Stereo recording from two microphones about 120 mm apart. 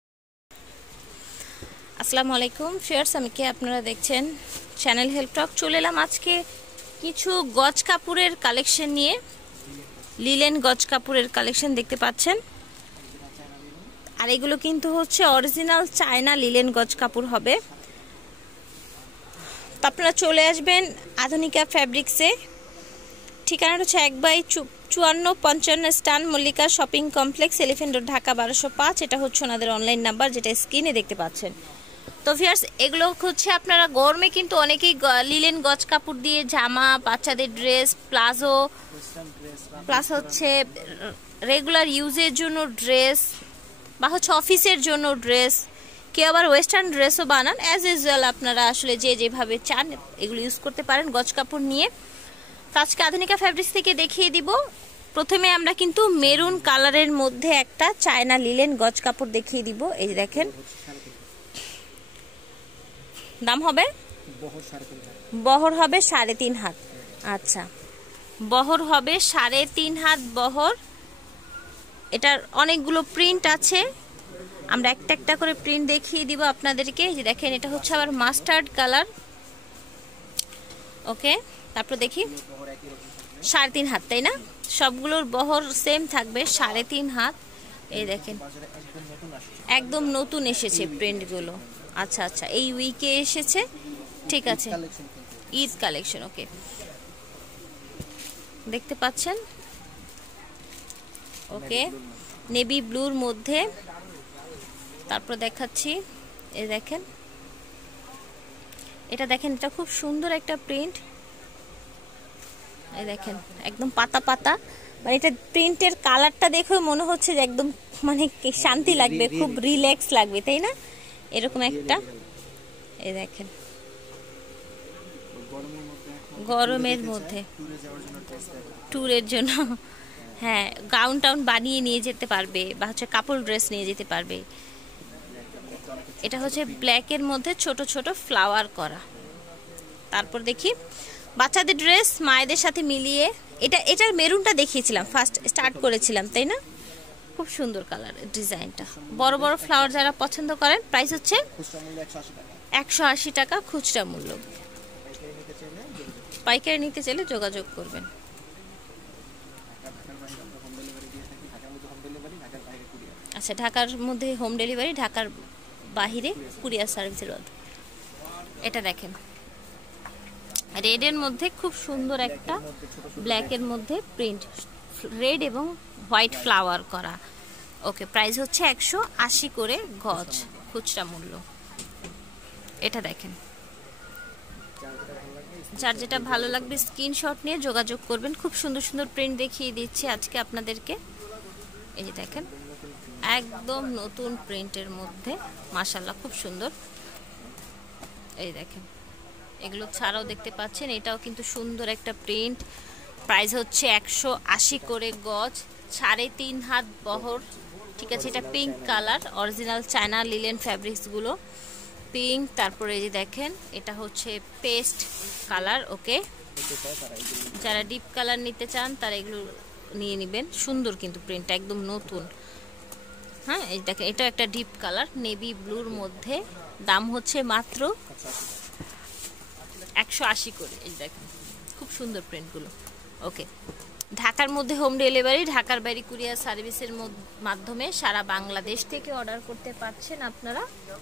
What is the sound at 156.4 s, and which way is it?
Speech, centre (ahead or behind).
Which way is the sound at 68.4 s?
5° right (ahead or behind).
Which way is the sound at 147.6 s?
5° right (ahead or behind).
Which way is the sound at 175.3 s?
Centre (ahead or behind).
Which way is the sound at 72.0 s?
Centre (ahead or behind).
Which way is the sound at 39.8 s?
25° right (ahead or behind).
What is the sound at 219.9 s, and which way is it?
Speech, centre (ahead or behind).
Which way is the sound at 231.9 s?
10° right (ahead or behind).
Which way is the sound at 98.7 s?
5° right (ahead or behind).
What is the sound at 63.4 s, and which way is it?
A woman's voice, 5° right (ahead or behind).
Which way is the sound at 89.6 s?
Centre (ahead or behind).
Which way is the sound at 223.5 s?
5° left (ahead or behind).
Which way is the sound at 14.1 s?
30° left (ahead or behind).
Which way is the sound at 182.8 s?
5° right (ahead or behind).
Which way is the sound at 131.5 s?
5° right (ahead or behind).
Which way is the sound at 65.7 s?
15° right (ahead or behind).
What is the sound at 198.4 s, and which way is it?
A woman's voice, centre (ahead or behind).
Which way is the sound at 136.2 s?
5° right (ahead or behind).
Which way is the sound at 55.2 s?
5° right (ahead or behind).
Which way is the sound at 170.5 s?
5° right (ahead or behind).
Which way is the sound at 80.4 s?
5° right (ahead or behind).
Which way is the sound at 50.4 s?
20° right (ahead or behind).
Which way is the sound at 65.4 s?
15° right (ahead or behind).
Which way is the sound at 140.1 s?
Centre (ahead or behind).